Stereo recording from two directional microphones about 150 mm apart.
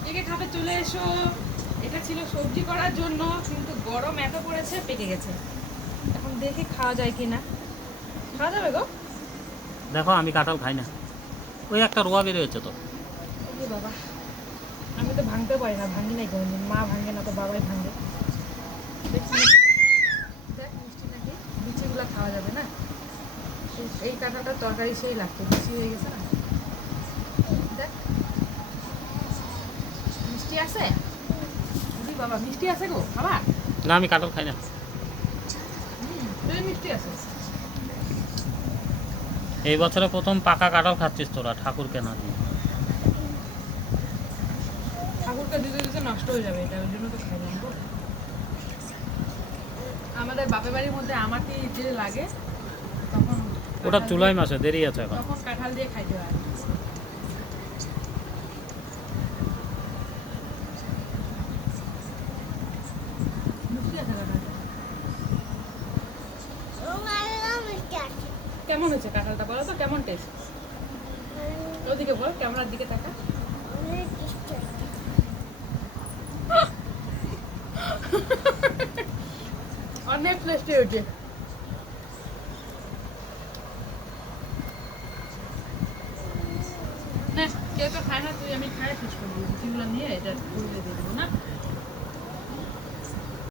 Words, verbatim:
একে খাবে চলে এসো। এটা ছিল সবজি করার জন্য, কিন্তু গরম এত পড়েছে পেকে গেছে। এখন দেখি খাওয়া যায় কিনা। খাওয়া যাবে গো? দেখো আমি কাঁঠাল খাই না, ওই একটা রোয়া বের হয়েছে তো। ওকে বাবা, আমি তো ভাঙতে পারি না, ভাঙি নাই কোনোদিন। মা ভাঙে না তো বাবাই ভাঙে। দেখছি দেখ মিষ্টি নাকি, বিচিগুলো খাওয়া যাবে না। এই কাঁঠালটার তরকারি সেই লাগতো, বেশি হয়ে গেছে না। দেখ মিষ্টি আছে বাবা, মিষ্টি আছে গো বাবা। না আমি কাঁঠাল খাই না। হুম মিষ্টি আছে। এই বছরে প্রথম পাকা কাঁঠাল খাচ্ছিস তোরা, ঠাকুরকে না দিয়ে। ঠাকুরকে দিতে দিতে নষ্ট হয়ে যাবে, এটা ওই জন্য তো খাই না। আমাদের বাপের বাড়ির মধ্যে আমাকে যে লাগে তখন ওটা জুলাই মাসে দেরি আছে, এখন তখন কাঁঠাল দিয়ে খাইতে হয়। কেমন হয়েছে কাঁঠালটা বলো তো, কেমন টেস্ট? ওদিকে বল, ক্যামেরার দিকে তাকা। অনেক টেস্টি হয়েছে। না কেউ তো খায় না, তুই আমি খাই শেষ করবো। বিচিগুলো নিয়ে এটা খুলে দিয়ে দেবো না।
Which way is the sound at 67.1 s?
5° left (ahead or behind).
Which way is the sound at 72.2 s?
40° right (ahead or behind).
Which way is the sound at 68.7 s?
50° right (ahead or behind).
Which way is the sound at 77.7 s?
5° left (ahead or behind).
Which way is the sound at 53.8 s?
5° left (ahead or behind).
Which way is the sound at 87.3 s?
Centre (ahead or behind).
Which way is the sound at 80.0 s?
25° right (ahead or behind).